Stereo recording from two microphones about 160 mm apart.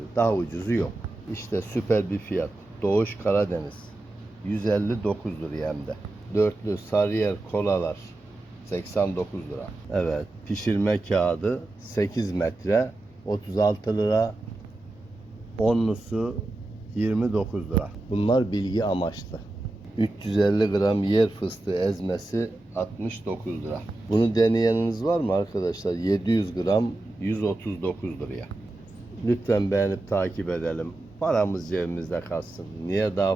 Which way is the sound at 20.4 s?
30° left (ahead or behind).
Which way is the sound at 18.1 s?
30° left (ahead or behind).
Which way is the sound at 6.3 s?
15° left (ahead or behind).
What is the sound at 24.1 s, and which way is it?
Speech, 25° left (ahead or behind).